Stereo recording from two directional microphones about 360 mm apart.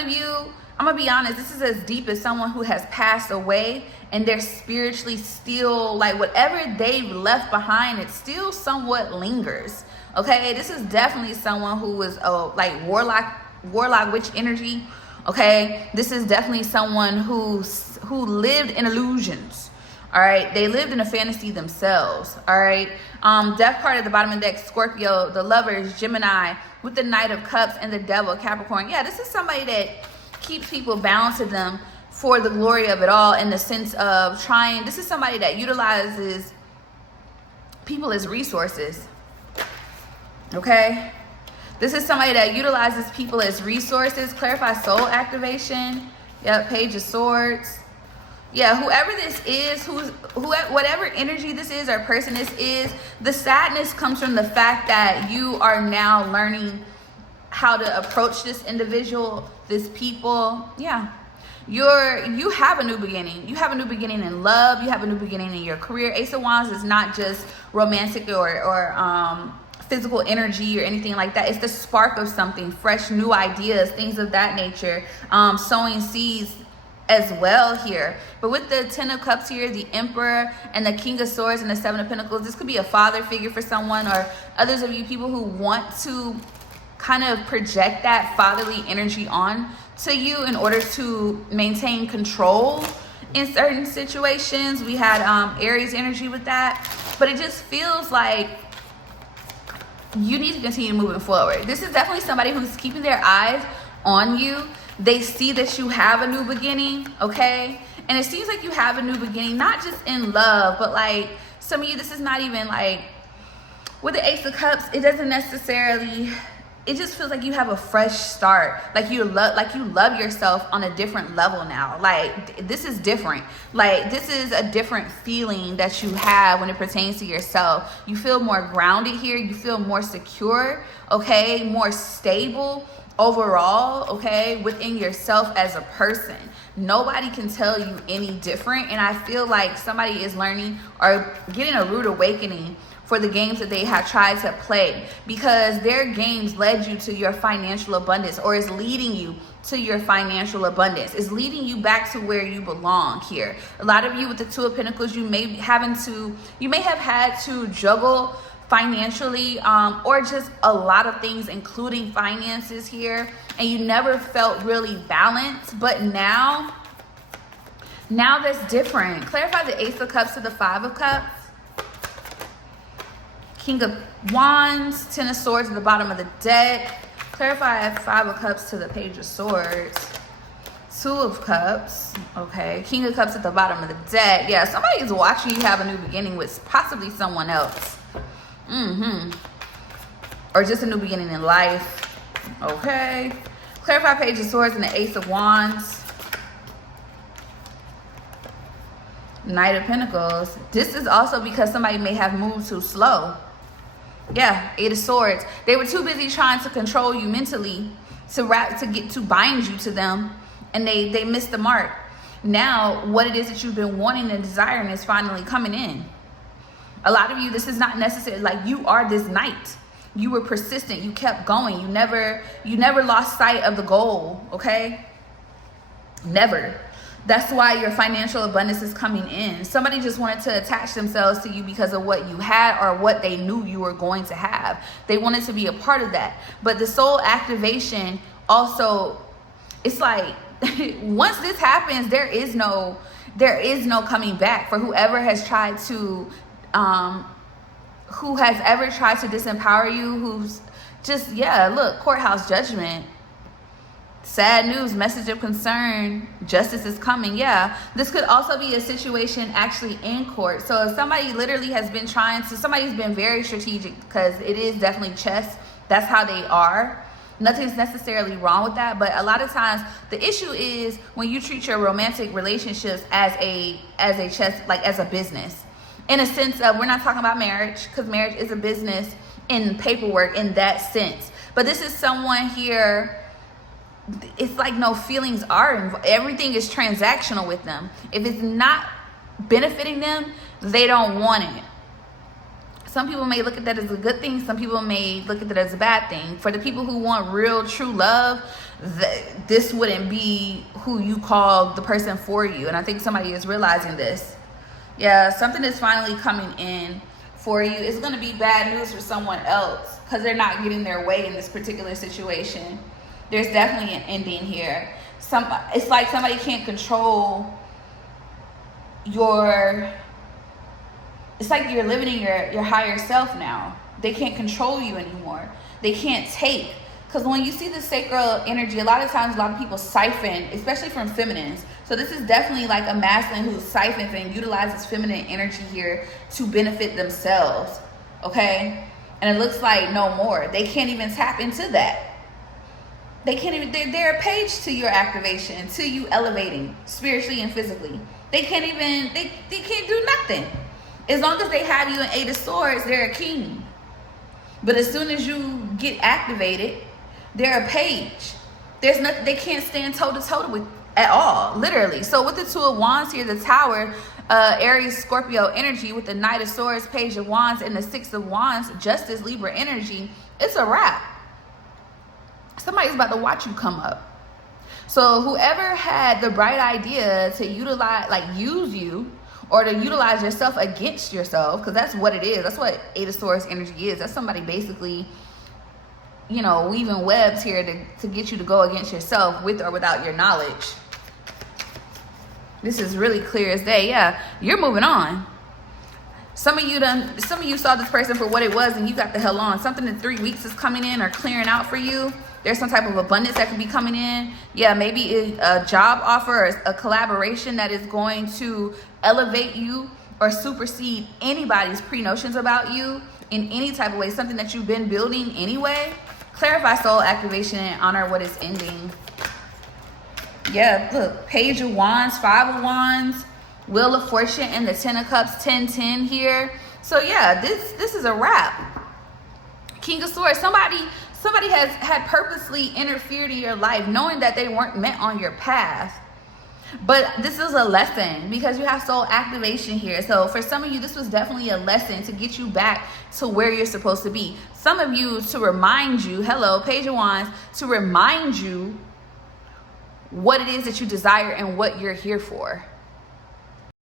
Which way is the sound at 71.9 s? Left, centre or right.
Centre.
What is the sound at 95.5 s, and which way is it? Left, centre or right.
A woman's voice, centre.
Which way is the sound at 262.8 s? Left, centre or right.
Centre.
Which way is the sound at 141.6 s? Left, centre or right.
Centre.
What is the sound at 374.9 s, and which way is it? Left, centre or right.
A woman's voice, centre.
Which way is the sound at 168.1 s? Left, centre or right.
Centre.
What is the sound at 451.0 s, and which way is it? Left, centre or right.
A woman's voice, centre.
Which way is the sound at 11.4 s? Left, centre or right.
Centre.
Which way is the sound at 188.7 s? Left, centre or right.
Centre.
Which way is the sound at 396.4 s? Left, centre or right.
Centre.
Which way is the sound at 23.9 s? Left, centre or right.
Centre.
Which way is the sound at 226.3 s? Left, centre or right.
Centre.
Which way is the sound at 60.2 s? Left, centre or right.
Centre.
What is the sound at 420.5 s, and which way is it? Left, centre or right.
A woman's voice, centre.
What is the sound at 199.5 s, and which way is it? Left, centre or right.
Speech, centre.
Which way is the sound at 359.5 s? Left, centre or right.
Centre.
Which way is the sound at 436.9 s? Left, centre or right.
Centre.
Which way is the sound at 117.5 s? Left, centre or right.
Centre.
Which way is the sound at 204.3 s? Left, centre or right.
Centre.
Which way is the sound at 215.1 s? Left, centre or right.
Centre.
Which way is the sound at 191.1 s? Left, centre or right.
Centre.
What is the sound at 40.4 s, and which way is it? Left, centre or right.
A woman's voice, centre.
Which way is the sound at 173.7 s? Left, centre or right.
Centre.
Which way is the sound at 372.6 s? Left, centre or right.
Centre.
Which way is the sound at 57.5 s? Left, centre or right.
Centre.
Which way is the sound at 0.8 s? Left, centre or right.
Centre.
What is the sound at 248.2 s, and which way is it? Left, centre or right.
A woman's voice, centre.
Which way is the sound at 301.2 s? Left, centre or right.
Centre.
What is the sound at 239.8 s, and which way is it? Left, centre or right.
A woman's voice, centre.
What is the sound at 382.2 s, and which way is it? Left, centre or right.
A woman's voice, centre.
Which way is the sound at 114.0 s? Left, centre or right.
Centre.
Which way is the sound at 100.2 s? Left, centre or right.
Centre.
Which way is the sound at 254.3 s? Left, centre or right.
Centre.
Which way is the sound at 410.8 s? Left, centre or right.
Centre.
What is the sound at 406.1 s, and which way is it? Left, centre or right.
A woman's voice, centre.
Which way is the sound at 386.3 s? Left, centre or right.
Centre.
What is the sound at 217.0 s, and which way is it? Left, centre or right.
A woman's voice, centre.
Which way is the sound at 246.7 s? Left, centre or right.
Centre.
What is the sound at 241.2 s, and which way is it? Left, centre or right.
A woman's voice, centre.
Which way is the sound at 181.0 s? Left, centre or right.
Centre.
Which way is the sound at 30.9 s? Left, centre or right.
Centre.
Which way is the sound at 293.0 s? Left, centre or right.
Centre.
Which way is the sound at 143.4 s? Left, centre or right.
Centre.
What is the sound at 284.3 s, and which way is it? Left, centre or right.
A woman's voice, centre.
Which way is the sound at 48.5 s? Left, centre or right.
Centre.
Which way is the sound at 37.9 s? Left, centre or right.
Centre.